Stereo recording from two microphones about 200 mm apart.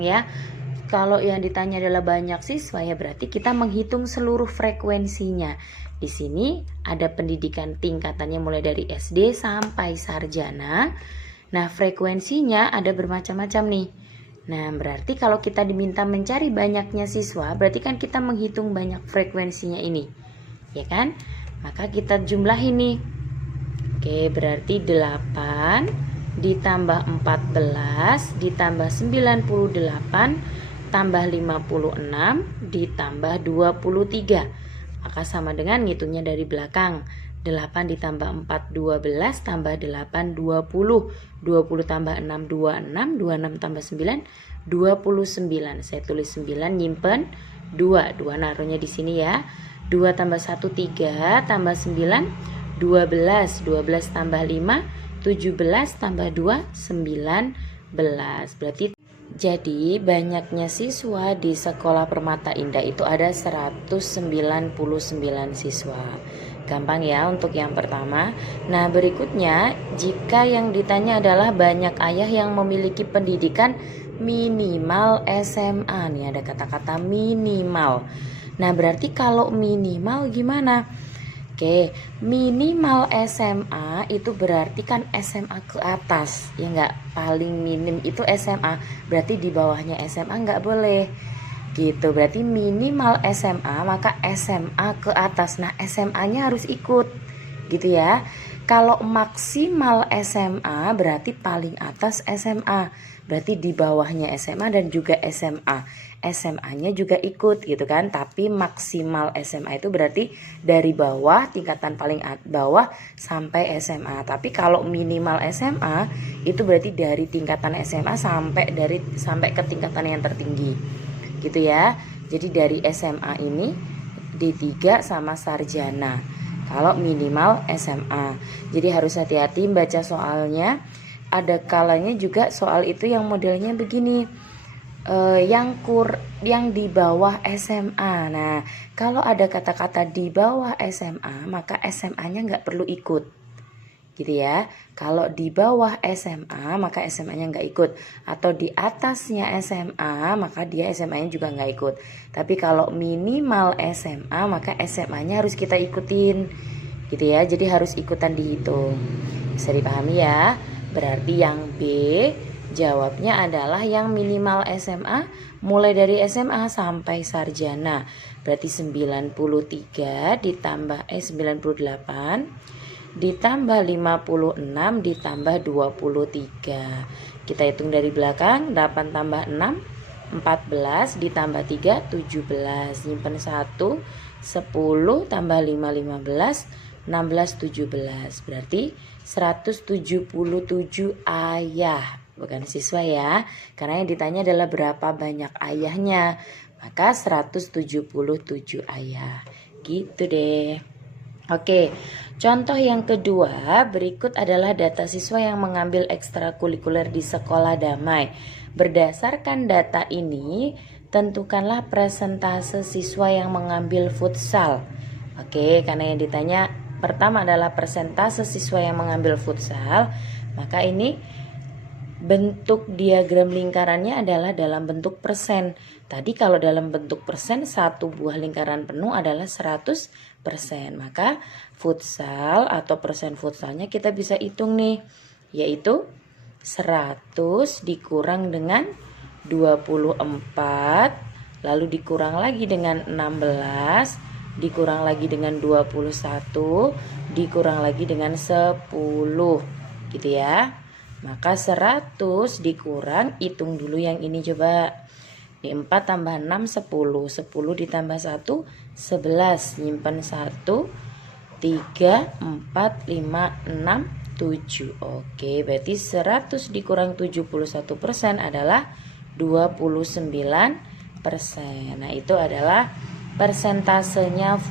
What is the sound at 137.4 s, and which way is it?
A woman's voice, 15° right (ahead or behind).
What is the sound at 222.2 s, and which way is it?
A woman's voice, 30° right (ahead or behind).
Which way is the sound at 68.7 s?
25° right (ahead or behind).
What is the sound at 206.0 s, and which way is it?
A woman's voice, 25° right (ahead or behind).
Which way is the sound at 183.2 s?
20° right (ahead or behind).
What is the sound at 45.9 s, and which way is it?
A woman's voice, 20° right (ahead or behind).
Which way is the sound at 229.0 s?
30° right (ahead or behind).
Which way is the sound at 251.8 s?
30° right (ahead or behind).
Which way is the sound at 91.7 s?
15° right (ahead or behind).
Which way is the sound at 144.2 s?
15° right (ahead or behind).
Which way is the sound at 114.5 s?
15° right (ahead or behind).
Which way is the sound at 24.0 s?
25° right (ahead or behind).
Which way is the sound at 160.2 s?
20° right (ahead or behind).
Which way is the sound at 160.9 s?
20° right (ahead or behind).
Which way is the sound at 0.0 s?
25° right (ahead or behind).